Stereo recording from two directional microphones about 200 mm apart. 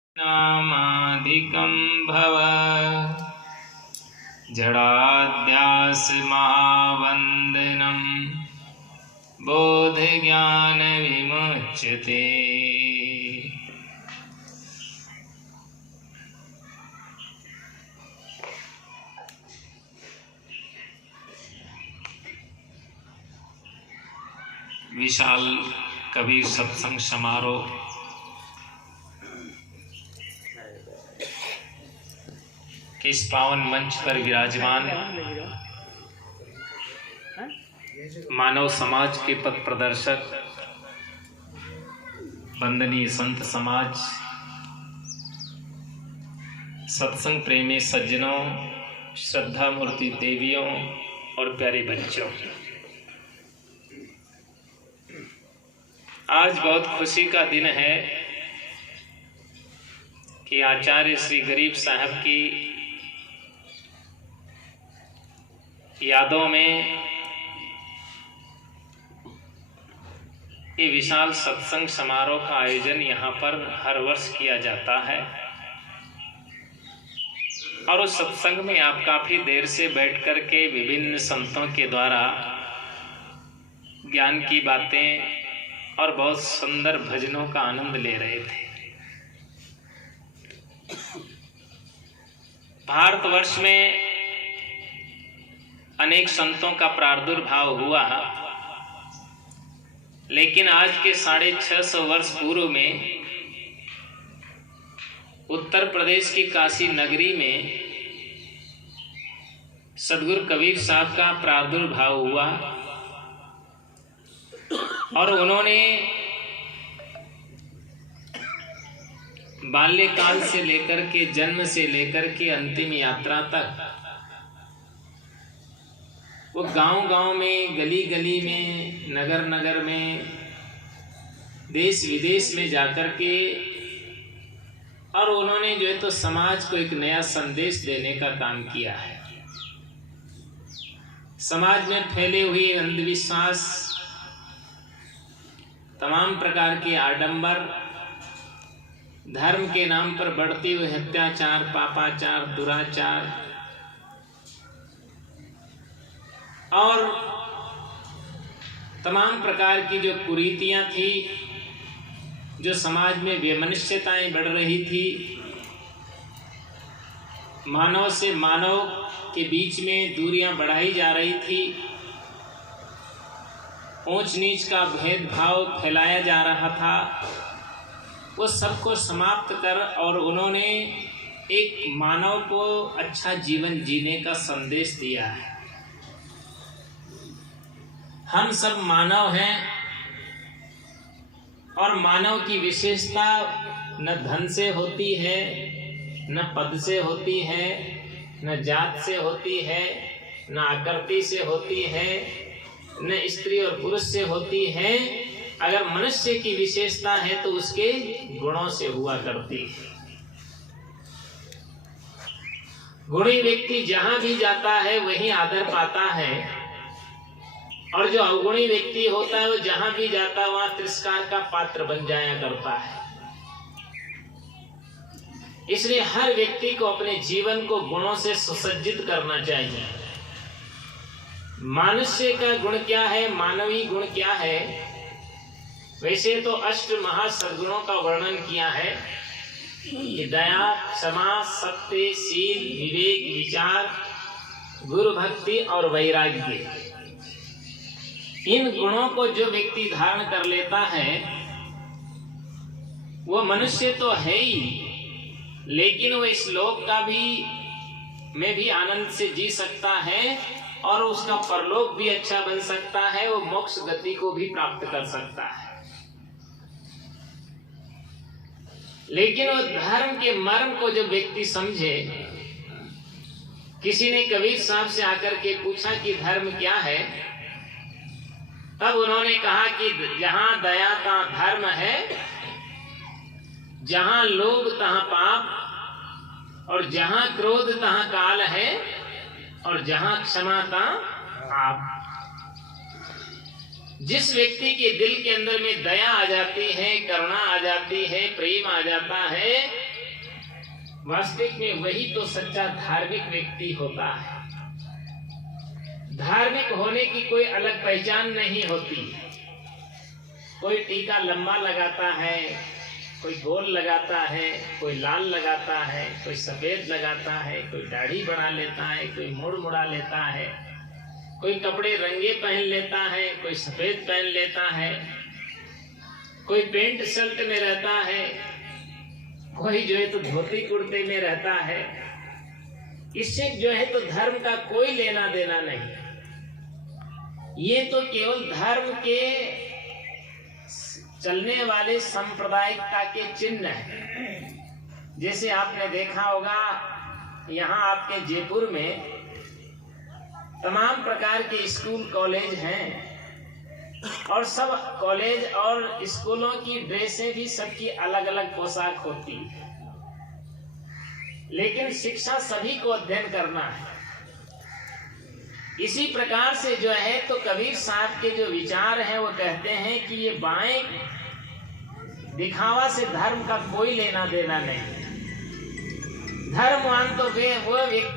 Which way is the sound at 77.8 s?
35° right (ahead or behind).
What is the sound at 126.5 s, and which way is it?
Speech, 35° right (ahead or behind).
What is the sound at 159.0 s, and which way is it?
A man's voice, 35° right (ahead or behind).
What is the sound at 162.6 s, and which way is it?
A man's voice, 35° right (ahead or behind).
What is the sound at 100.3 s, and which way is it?
Speech, 35° right (ahead or behind).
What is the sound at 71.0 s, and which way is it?
A man's voice, 35° right (ahead or behind).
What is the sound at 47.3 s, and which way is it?
Speech, 30° right (ahead or behind).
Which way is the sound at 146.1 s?
35° right (ahead or behind).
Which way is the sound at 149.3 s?
30° right (ahead or behind).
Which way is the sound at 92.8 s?
35° right (ahead or behind).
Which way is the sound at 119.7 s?
35° right (ahead or behind).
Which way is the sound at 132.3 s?
30° right (ahead or behind).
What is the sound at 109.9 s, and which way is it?
Speech, 35° right (ahead or behind).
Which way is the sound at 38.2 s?
25° right (ahead or behind).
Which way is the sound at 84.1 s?
35° right (ahead or behind).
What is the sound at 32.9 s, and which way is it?
A man's voice, 35° right (ahead or behind).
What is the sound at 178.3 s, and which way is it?
A man's voice, 35° right (ahead or behind).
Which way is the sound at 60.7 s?
35° right (ahead or behind).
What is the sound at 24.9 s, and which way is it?
A man's voice, 30° right (ahead or behind).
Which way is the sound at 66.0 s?
35° right (ahead or behind).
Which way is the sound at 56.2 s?
35° right (ahead or behind).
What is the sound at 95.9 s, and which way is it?
Speech, 35° right (ahead or behind).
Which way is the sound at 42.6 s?
20° right (ahead or behind).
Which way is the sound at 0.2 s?
30° right (ahead or behind).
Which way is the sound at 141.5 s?
35° right (ahead or behind).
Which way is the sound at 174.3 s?
30° right (ahead or behind).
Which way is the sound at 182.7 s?
35° right (ahead or behind).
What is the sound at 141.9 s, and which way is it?
A man's voice, 30° right (ahead or behind).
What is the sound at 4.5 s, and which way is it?
Mantra, 30° right (ahead or behind).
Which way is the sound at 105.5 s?
35° right (ahead or behind).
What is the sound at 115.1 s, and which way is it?
Speech, 35° right (ahead or behind).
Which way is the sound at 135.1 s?
35° right (ahead or behind).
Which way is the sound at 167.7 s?
30° right (ahead or behind).